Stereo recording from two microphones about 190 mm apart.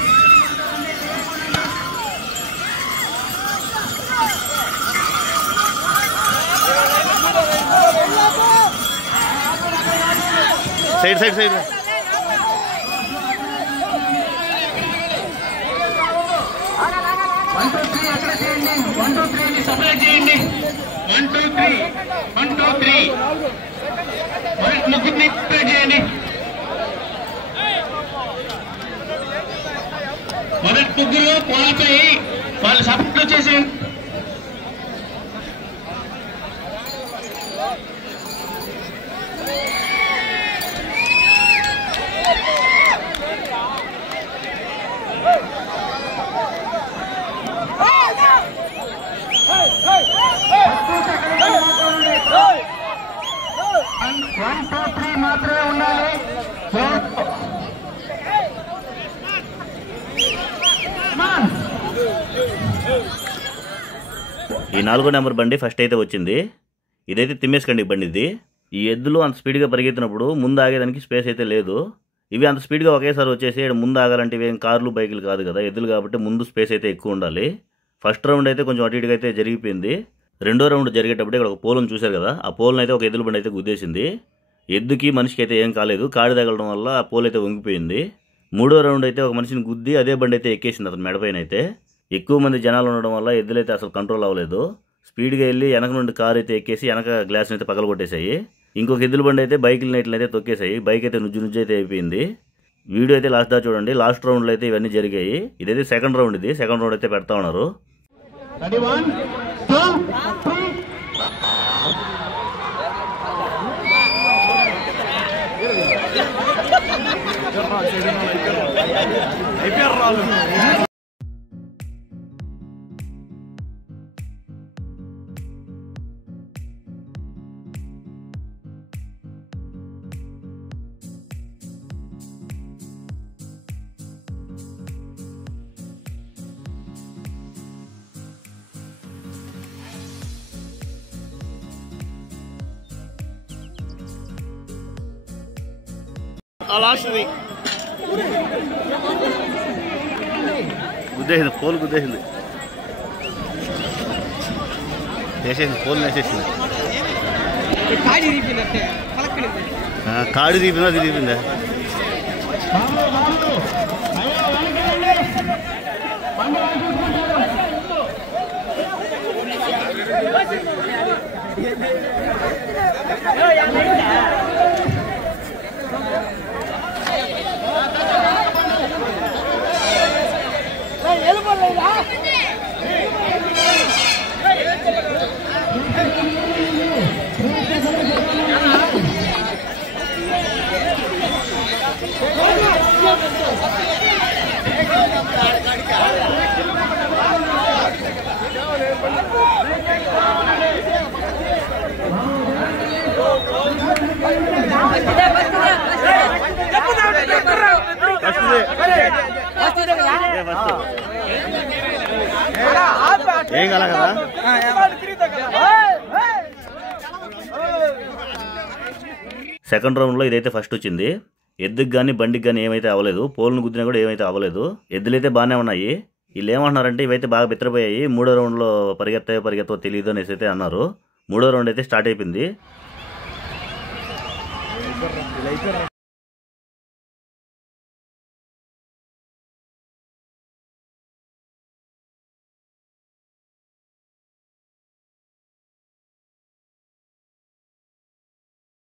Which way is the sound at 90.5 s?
10° left (ahead or behind).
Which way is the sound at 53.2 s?
Centre (ahead or behind).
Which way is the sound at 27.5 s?
30° right (ahead or behind).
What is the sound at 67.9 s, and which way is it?
Speech, 5° left (ahead or behind).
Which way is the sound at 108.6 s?
20° right (ahead or behind).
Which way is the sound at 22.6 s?
75° right (ahead or behind).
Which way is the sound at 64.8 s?
5° left (ahead or behind).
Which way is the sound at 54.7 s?
15° right (ahead or behind).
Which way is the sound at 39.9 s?
70° right (ahead or behind).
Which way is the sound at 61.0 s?
15° left (ahead or behind).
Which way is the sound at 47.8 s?
30° left (ahead or behind).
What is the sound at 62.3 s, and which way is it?
Music, 35° left (ahead or behind).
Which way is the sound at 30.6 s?
60° right (ahead or behind).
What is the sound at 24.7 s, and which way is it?
Chatter, 70° right (ahead or behind).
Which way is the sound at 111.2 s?
15° right (ahead or behind).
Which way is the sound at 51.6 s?
15° right (ahead or behind).